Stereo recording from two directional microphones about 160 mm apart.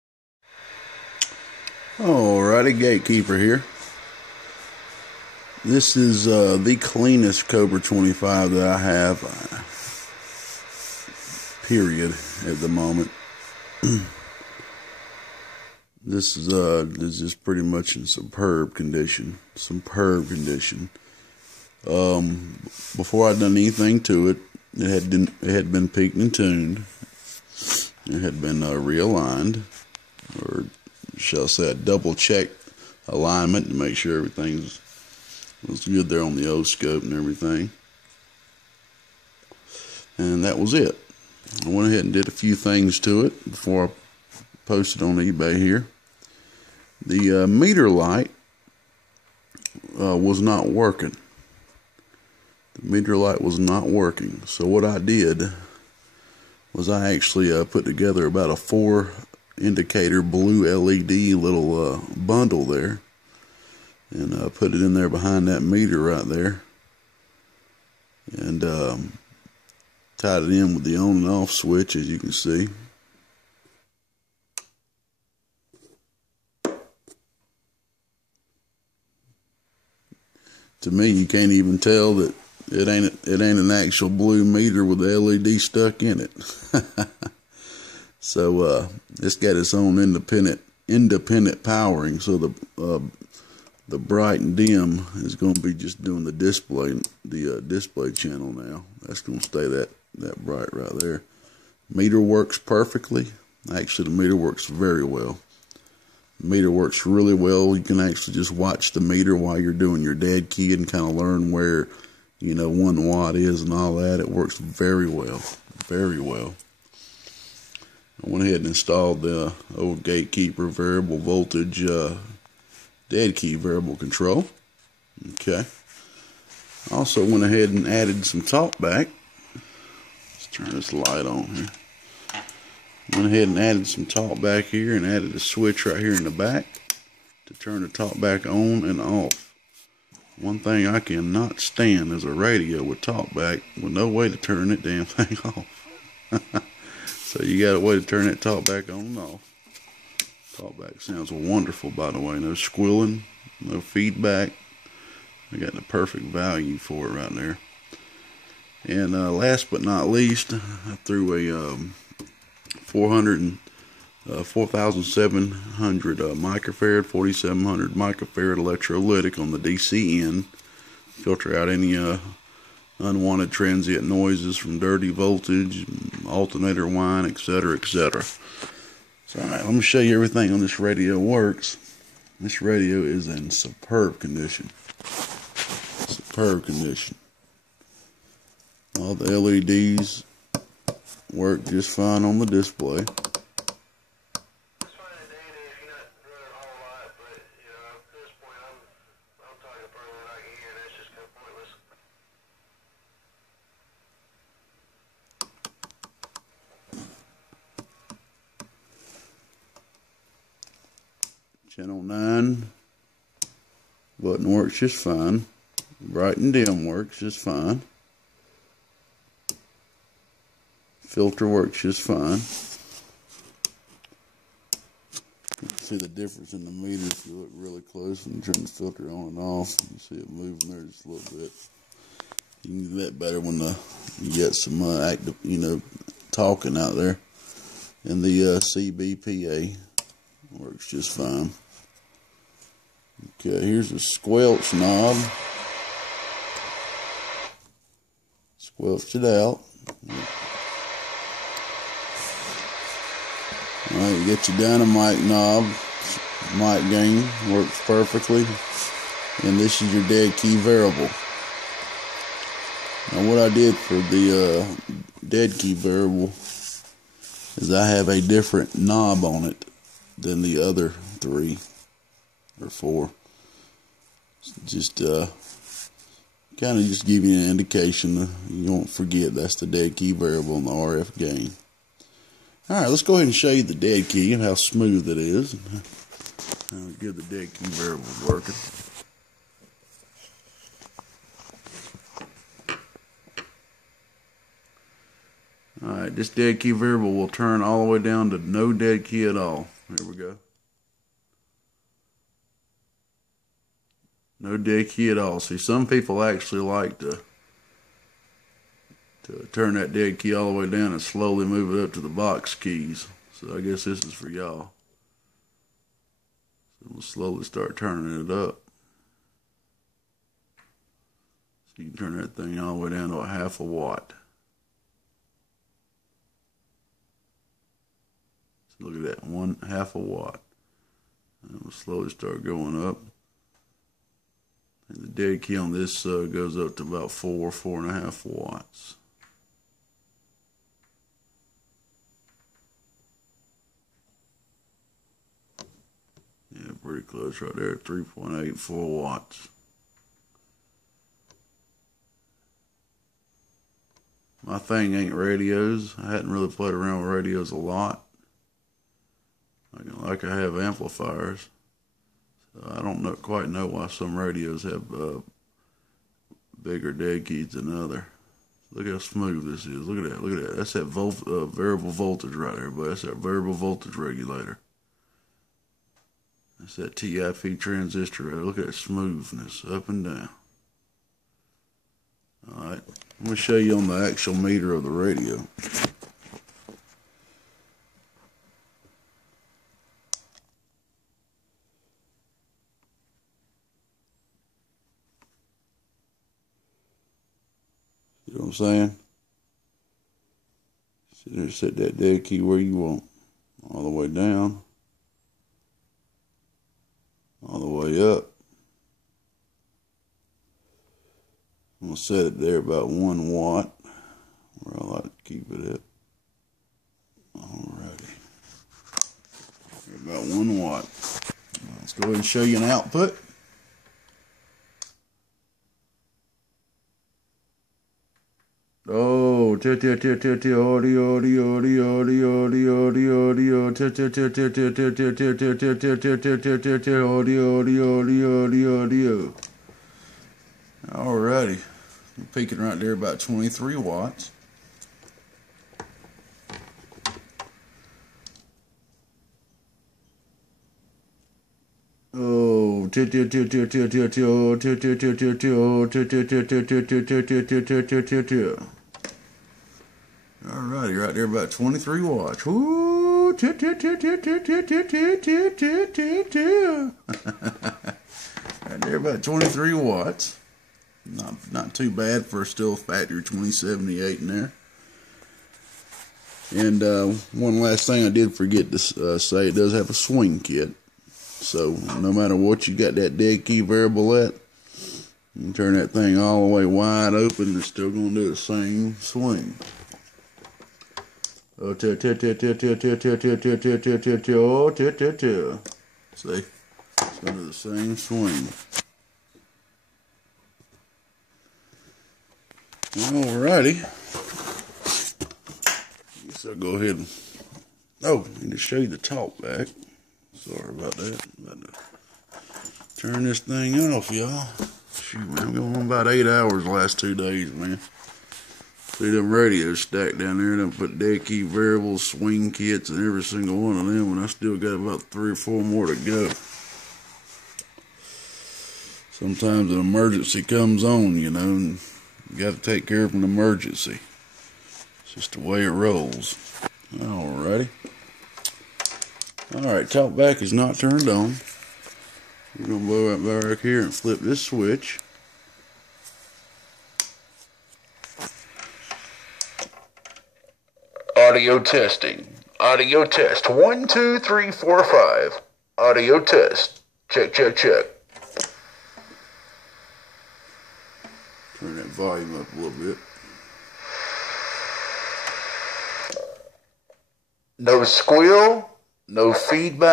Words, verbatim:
Alrighty, Gatekeeper here. This is uh, the cleanest Cobra twenty-five that I have, uh, period, at the moment. This is uh, this is pretty much in superb condition. Superb condition. Um, before I'd done anything to it, it had been it had been peaked and tuned. It had been uh, realigned, or shall I say, a double check alignment to make sure everything's was good there on the O-scope and everything. And that was it. I went ahead and did a few things to it before I posted on eBay here. The uh, meter light uh, was not working. The meter light was not working. So what I did was I actually uh, put together about a four indicator blue L E D little uh, bundle there, and uh, put it in there behind that meter right there, and um, tied it in with the on and off switch, as you can see. To me, you can't even tell that it ain't it ain't an actual blue meter with the L E D stuck in it. So uh, it's got its own independent independent powering. So the uh, the bright and dim is going to be just doing the display the uh, display channel now. That's going to stay that that bright right there. Meter works perfectly. Actually, the meter works very well. The meter works really well. You can actually just watch the meter while you're doing your dead key and kind of learn where, you know, one watt is and all that. It works very well, very well. I went ahead and installed the old Gatekeeper variable voltage uh, dead key variable control. Okay. Also went ahead and added some talkback. Let's turn this light on here. Went ahead and added some talkback here and added a switch right here in the back to turn the talkback on and off. One thing I cannot stand is a radio with talkback with no way to turn that damn thing off. So you got a way to turn that talkback on and off. Talkback sounds wonderful, by the way. No squealing, no feedback. I got the perfect value for it right there. And uh, last but not least, I threw a um, four hundred uh, four thousand seven hundred uh, microfarad, forty-seven hundred microfarad electrolytic on the D C end. Filter out any uh, unwanted transient noises from dirty voltage, alternator whine, et cetera, et cetera. So, all right, let me show you everything on this radio works. This radio is in superb condition. Superb condition. All the L E Ds work just fine on the display. Channel nine button works just fine. Bright and dim works just fine. Filter works just fine. You can see the difference in the meter if you look really close when you turn the filter on and off. You see it moving there just a little bit. You can do that better when the, you get some uh, active, you know, talking out there. And the uh, C B P A works just fine. Okay, here's a squelch knob. Squelched it out. Alright, you get your dynamite knob. Mic gain works perfectly. And this is your dead key variable. Now what I did for the uh, dead key variable is I have a different knob on it than the other three or four. Just uh, kind of just give you an indication. You won't forget that's the dead key variable in the R F gain. Alright, let's go ahead and show you the dead key and how smooth it is and how good the dead key variable is working. Alright, this dead key variable will turn all the way down to no dead key at all. Here we go. No decky at all. See, some people actually like to, to turn that dead key all the way down and slowly move it up to the box keys. So I guess this is for y'all. So we'll slowly start turning it up. So you can turn that thing all the way down to a half a watt. So look at that, one half a watt. And we'll slowly start going up. And the dead key on this uh, goes up to about four, four and a half watts. Yeah, pretty close right there, three point eight four watts. My thing ain't radios. I hadn't really played around with radios a lot. Like, like I have amplifiers. So I don't know, quite know why some radios have uh, bigger dead keys than other. Look how smooth this is. Look at that. Look at that. That's that volt, uh, variable voltage right there, but that's that variable voltage regulator. That's that T I P transistor right there. Look at that smoothness up and down. Alright, I'm going to show you on the actual meter of the radio. You know what I'm saying? Sit there, set that dead key where you want. All the way down. All the way up. I'm going to set it there about one watt, where I like to keep it at. Alrighty. About one watt. Let's go ahead and show you an output. Oh, t t t t t audio audio audio audio audio audio audio t t t t t t t t t t t t t audio audio audio audio audio. Alrighty, I'm peaking right there about twenty-three watts. Oh, t t t t t t t oh t t t t t oh t t t t t t t t t t. Alrighty, right there about twenty-three watts. Woo! T t t t t t t t t t t. Right there about twenty-three watts. Not not too bad for a still factory twenty seventy-eight in there. And uh, one last thing I did forget to uh, say, it does have a swing kit. So no matter what you got that dead key variable at, you can turn that thing all the way wide open and it's still going to do the same swing. Oh, t t t t t t t t t t t t oh t t t. See, it's going to do the same swing. Alrighty. Guess I'll go ahead and, oh, I need to show you the talk back. Sorry about that. I'm about to turn this thing off, y'all. Shoot, man, I'm going on about eight hours the last two days, man. See them radios stacked down there. Them put dead key variables, swing kits, and every single one of them, and I still got about three or four more to go. Sometimes an emergency comes on, you know, and you got to take care of an emergency. It's just the way it rolls. Alrighty. Alright, talkback is not turned on. We're going to blow out back here and flip this switch. Audio testing. Audio test. One, two, three, four, five. Audio test. Check, check, check. Turn that volume up a little bit. No squeal. No feedback.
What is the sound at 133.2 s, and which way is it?
Speech, 10° right (ahead or behind).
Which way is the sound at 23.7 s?
30° left (ahead or behind).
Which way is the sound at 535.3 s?
Centre (ahead or behind).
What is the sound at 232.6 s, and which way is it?
Speech, 35° left (ahead or behind).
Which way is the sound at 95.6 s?
20° left (ahead or behind).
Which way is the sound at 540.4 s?
55° right (ahead or behind).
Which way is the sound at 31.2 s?
15° left (ahead or behind).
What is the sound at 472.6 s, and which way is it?
Speech, 20° right (ahead or behind).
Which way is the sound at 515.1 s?
30° right (ahead or behind).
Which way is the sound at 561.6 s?
20° right (ahead or behind).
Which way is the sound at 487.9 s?
50° right (ahead or behind).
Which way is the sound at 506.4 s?
25° left (ahead or behind).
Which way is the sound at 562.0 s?
25° right (ahead or behind).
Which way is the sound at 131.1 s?
5° right (ahead or behind).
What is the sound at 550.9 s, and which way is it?
Speech, centre (ahead or behind).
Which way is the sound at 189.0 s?
25° left (ahead or behind).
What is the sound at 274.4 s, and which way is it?
Speech, 30° left (ahead or behind).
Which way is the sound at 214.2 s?
15° left (ahead or behind).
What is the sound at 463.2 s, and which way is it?
Speech, 40° right (ahead or behind).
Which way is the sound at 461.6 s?
20° right (ahead or behind).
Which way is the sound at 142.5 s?
5° right (ahead or behind).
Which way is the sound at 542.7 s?
5° left (ahead or behind).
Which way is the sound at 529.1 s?
40° right (ahead or behind).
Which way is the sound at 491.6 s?
35° right (ahead or behind).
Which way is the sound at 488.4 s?
40° right (ahead or behind).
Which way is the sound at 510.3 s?
15° right (ahead or behind).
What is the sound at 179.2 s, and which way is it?
Speech, 10° right (ahead or behind).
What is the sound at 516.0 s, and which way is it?
Speech, 40° right (ahead or behind).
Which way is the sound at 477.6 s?
25° left (ahead or behind).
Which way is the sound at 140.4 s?
5° right (ahead or behind).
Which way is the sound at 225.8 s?
20° left (ahead or behind).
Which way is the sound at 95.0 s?
5° right (ahead or behind).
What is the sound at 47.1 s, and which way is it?
Speech, 25° left (ahead or behind).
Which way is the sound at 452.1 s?
40° right (ahead or behind).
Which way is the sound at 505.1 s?
70° right (ahead or behind).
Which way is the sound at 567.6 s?
10° left (ahead or behind).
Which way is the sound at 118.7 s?
15° left (ahead or behind).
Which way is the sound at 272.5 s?
30° left (ahead or behind).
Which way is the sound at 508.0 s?
20° left (ahead or behind).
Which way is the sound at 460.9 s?
40° right (ahead or behind).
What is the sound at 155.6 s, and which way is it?
Speech, 5° right (ahead or behind).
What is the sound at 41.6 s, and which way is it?
Speech, 25° left (ahead or behind).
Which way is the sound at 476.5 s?
10° left (ahead or behind).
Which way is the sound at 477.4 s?
40° left (ahead or behind).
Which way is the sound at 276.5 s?
30° left (ahead or behind).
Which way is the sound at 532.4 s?
10° right (ahead or behind).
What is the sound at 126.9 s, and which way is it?
Speech, 15° left (ahead or behind).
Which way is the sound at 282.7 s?
30° left (ahead or behind).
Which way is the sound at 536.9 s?
40° right (ahead or behind).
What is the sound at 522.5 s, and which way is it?
Speech, 15° right (ahead or behind).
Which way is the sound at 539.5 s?
35° right (ahead or behind).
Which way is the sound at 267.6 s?
25° left (ahead or behind).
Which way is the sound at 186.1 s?
30° left (ahead or behind).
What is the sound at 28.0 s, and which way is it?
Speech, 25° left (ahead or behind).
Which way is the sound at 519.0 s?
10° right (ahead or behind).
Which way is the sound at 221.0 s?
15° left (ahead or behind).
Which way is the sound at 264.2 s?
20° left (ahead or behind).